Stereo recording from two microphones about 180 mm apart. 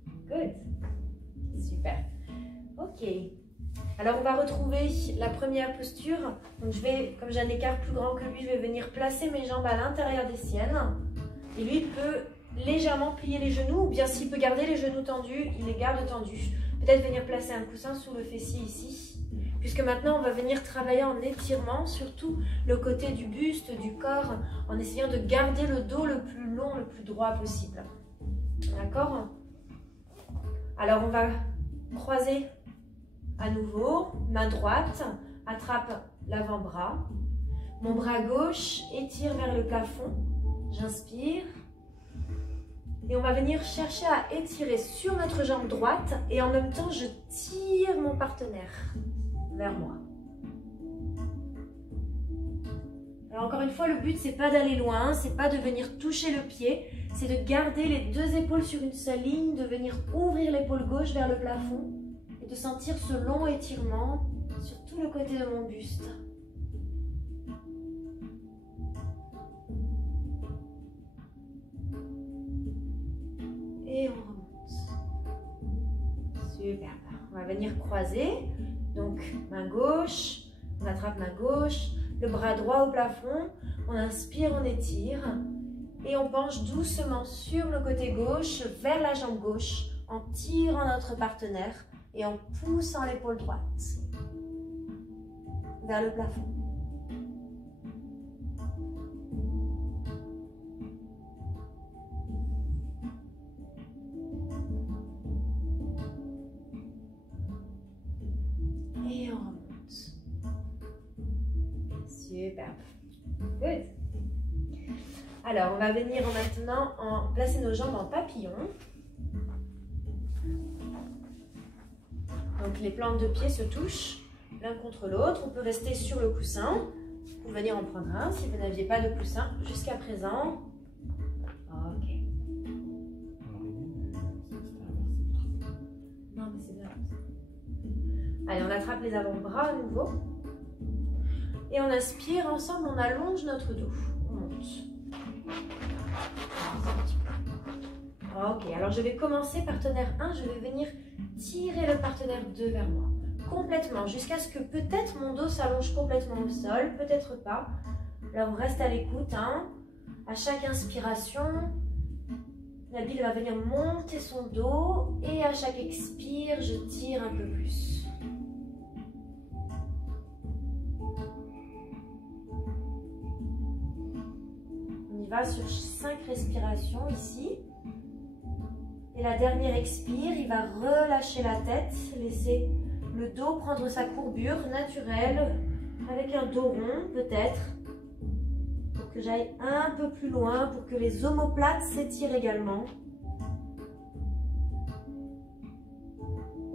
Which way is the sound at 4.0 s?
Centre (ahead or behind).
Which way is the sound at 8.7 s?
10° right (ahead or behind).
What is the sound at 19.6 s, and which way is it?
A woman's voice, centre (ahead or behind).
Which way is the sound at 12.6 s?
5° left (ahead or behind).